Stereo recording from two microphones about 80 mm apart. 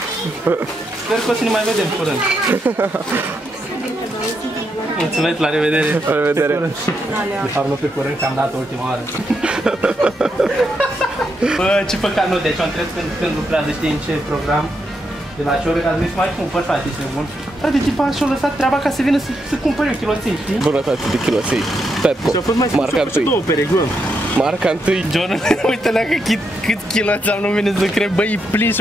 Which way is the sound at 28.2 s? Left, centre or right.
Left.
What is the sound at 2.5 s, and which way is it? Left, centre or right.
Speech, right.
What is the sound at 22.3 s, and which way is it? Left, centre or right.
Speech, left.